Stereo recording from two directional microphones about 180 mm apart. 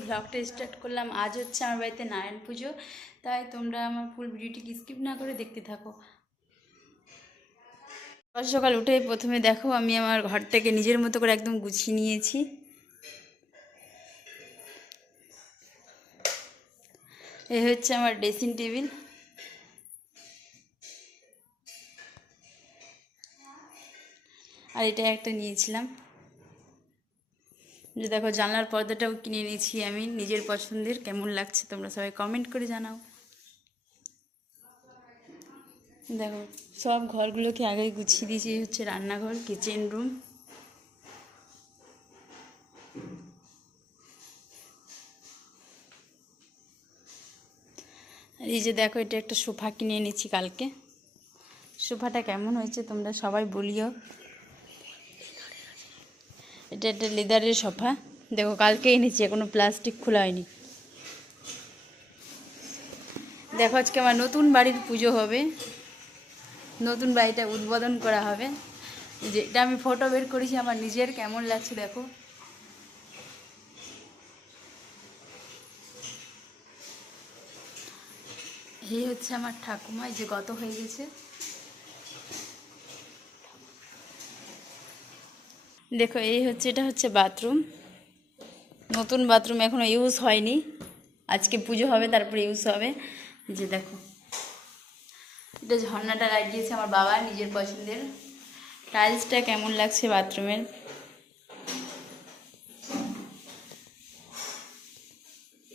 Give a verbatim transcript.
ব্লগটা স্টার্ট করলাম। আজ হচ্ছে আমার বাড়িতে নারায়ণ পুজো, তাই তোমরা আমার ফুল ভিডিওটিকে স্কিপ না করে দেখতে থাকো। সকাল সকাল উঠে প্রথমে দেখো আমি আমার ঘরটাকে নিজের মতো করে একদম গুছিয়ে নিয়েছি। এই হচ্ছে আমার ড্রেসিং টেবিল। আর এটা একটা নিয়েছিলাম, যে দেখো জানলার পর্দাটাও কিনে নিয়েছি আমি নিজের পছন্দের। কেমন লাগছে তোমরা সবাই কমেন্ট করে জানাও। দেখো সব ঘরগুলোকে আগে গুছিয়ে দিয়েছি। হচ্ছে রান্নাঘর, কিচেন রুম, আর এই যে দেখো এটা একটা সোফা কিনে এনেছি কালকে। সোফাটা কেমন হয়েছে তোমরা সবাই বলিও। এটা একটা লেদারের সোফা, দেখো কালকে এনেছি, এখনো প্লাস্টিক খোলা হয়নি। দেখো আজকে আমার নতুন বাড়ির পুজো হবে, নতুন বাড়িটা উদ্বোধন করা হবে। যেটা আমি ফটো বের করেছি আমার নিজের, কেমন লাগছে দেখো। এই হচ্ছে আমার ঠাকুমা, যে গত হয়ে গেছে। দেখো এই হচ্ছে, এটা হচ্ছে বাথরুম, নতুন বাথরুম, এখনো ইউজ হয়নি। আজকে পুজো হবে তারপরে ইউজ হবে। যে দেখো এটা ঝর্ণাটা লাগিয়েছে আমার বাবা নিজের পছন্দের। টাইলসটা কেমন লাগছে বাথরুমের।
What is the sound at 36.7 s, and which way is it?
A woman's voice, 35° right (ahead or behind).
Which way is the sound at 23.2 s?
15° right (ahead or behind).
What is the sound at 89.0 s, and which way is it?
A woman's voice, centre (ahead or behind).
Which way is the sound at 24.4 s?
25° right (ahead or behind).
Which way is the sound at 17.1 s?
Centre (ahead or behind).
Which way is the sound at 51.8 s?
5° right (ahead or behind).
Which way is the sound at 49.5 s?
Centre (ahead or behind).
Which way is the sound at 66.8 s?
15° right (ahead or behind).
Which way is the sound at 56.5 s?
Centre (ahead or behind).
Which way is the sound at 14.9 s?
20° right (ahead or behind).